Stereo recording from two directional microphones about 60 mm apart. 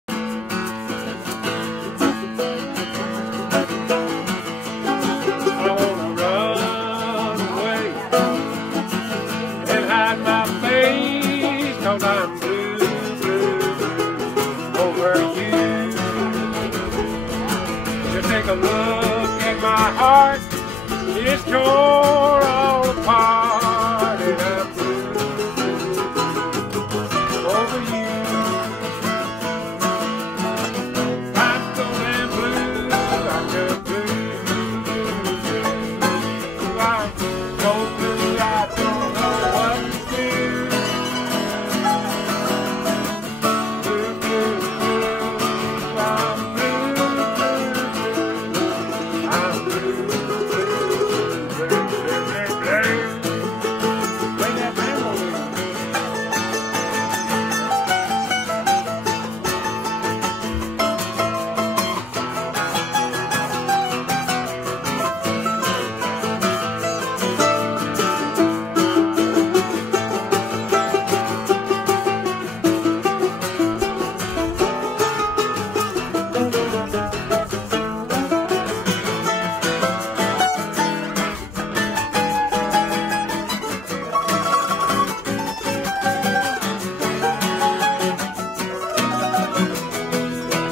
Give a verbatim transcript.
I'm blue, blue, blue over you. Just take a look at my heart, it's torn all apart, and I'm blue, blue over you. I'm going blue, I'm just blue, blue, blue. I'm so blue I don't know what to do.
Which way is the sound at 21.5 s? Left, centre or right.
Centre.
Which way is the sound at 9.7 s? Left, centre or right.
Centre.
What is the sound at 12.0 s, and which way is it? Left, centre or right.
Music, centre.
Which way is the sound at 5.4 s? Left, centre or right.
Centre.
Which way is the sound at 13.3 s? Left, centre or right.
Centre.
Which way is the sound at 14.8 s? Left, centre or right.
Centre.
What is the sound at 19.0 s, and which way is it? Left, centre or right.
Music, centre.